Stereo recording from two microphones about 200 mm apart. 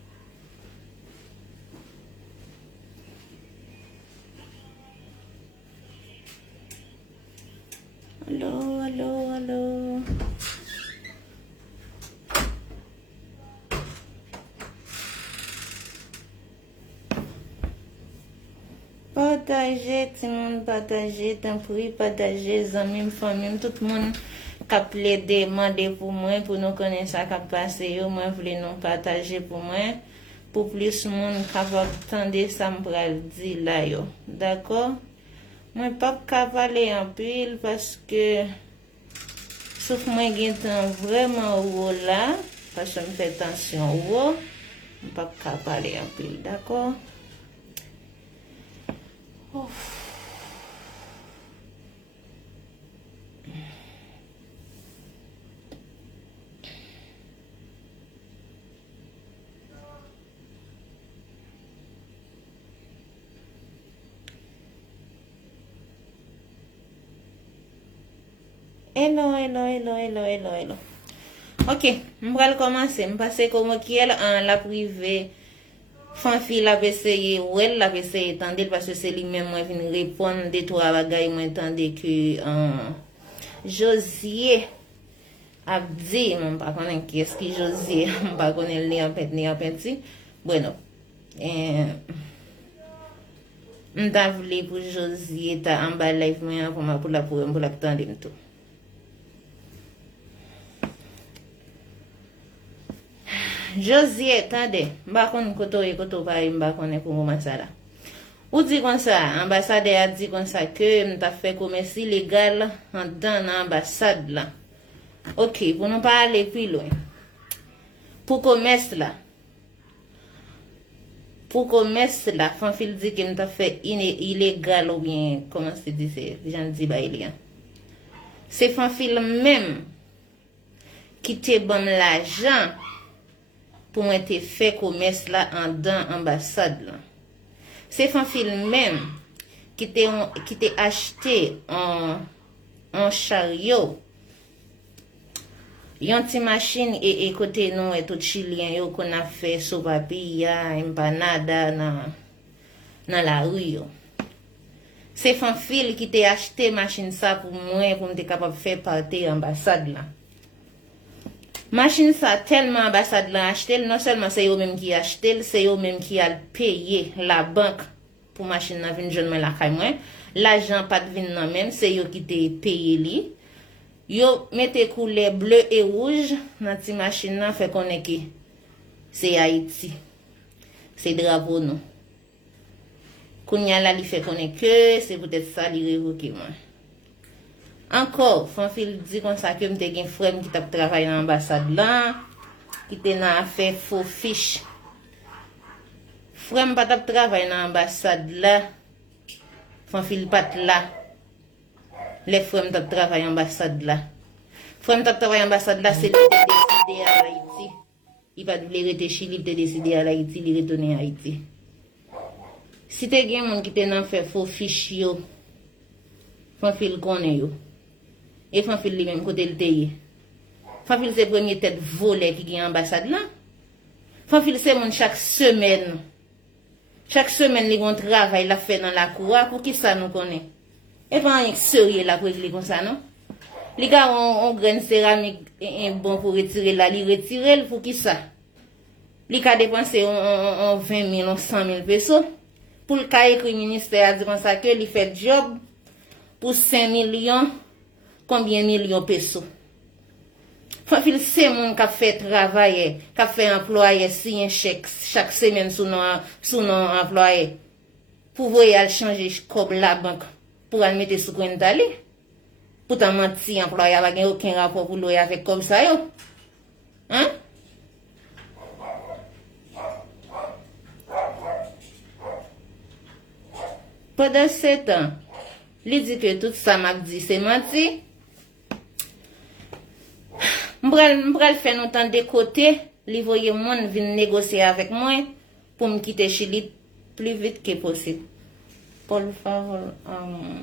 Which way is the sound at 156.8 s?
Centre (ahead or behind).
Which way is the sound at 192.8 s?
35° right (ahead or behind).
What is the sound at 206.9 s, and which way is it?
Music, 40° right (ahead or behind).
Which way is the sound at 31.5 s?
5° right (ahead or behind).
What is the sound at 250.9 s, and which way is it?
A woman's voice, 5° right (ahead or behind).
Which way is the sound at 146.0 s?
5° right (ahead or behind).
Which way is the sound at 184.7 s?
40° right (ahead or behind).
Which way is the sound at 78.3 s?
5° right (ahead or behind).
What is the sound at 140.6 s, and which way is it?
Speech, 5° right (ahead or behind).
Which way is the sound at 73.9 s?
5° right (ahead or behind).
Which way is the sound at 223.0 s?
10° right (ahead or behind).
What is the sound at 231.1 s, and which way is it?
A woman's voice, 10° right (ahead or behind).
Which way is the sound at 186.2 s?
Centre (ahead or behind).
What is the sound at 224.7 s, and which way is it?
A woman's voice, 5° right (ahead or behind).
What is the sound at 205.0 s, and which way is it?
Speech, centre (ahead or behind).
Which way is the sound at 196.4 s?
Centre (ahead or behind).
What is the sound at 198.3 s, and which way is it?
Speech, 40° right (ahead or behind).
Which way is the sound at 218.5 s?
5° right (ahead or behind).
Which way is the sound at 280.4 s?
5° right (ahead or behind).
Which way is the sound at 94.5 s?
40° right (ahead or behind).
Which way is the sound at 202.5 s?
Centre (ahead or behind).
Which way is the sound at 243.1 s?
5° right (ahead or behind).